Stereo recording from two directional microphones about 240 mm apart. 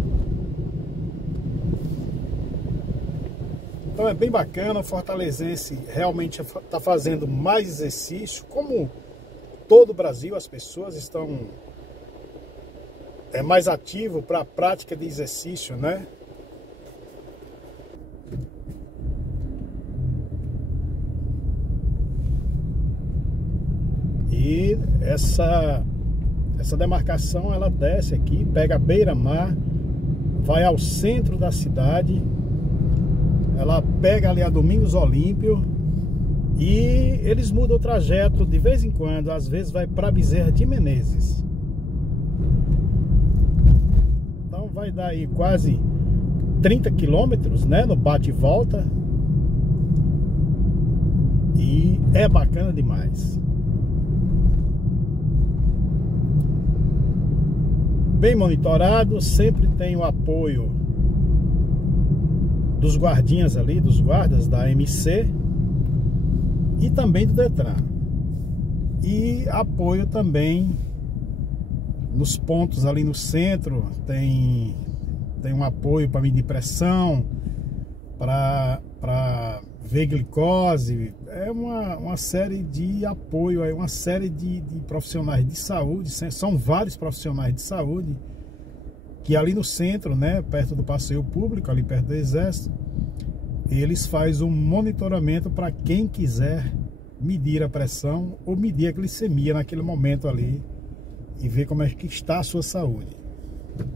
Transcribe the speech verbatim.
Então é bem bacana, o Fortalezense realmente está fazendo mais exercício, como todo o Brasil, as pessoas estão é, mais ativo para a prática de exercício, né? E essa, essa demarcação, ela desce aqui, pega a beira-mar, vai ao centro da cidade, ela pega ali a Domingos Olímpio e eles mudam o trajeto de vez em quando, às vezes vai para Bezerra de Menezes. Então vai dar aí quase trinta quilômetros, né, no bate e volta. E é bacana demais. Bem monitorado, sempre tem o apoio dos guardinhas ali, dos guardas da A M C e também do Detran. E apoio também nos pontos ali no centro, tem, tem um apoio para medir pressão, para ver glicose, é uma, uma série de apoio, é uma série de, de profissionais de saúde, são vários profissionais de saúde que ali no centro, né, perto do passeio público, ali perto do Exército, eles fazem um monitoramento para quem quiser medir a pressão ou medir a glicemia naquele momento ali e ver como é que está a sua saúde.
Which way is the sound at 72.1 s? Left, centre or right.
Centre.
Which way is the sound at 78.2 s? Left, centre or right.
Centre.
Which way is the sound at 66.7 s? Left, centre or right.
Left.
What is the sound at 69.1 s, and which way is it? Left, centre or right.
Speech, centre.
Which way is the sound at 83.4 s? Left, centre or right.
Centre.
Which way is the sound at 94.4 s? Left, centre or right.
Centre.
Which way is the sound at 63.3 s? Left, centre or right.
Left.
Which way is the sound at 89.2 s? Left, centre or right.
Centre.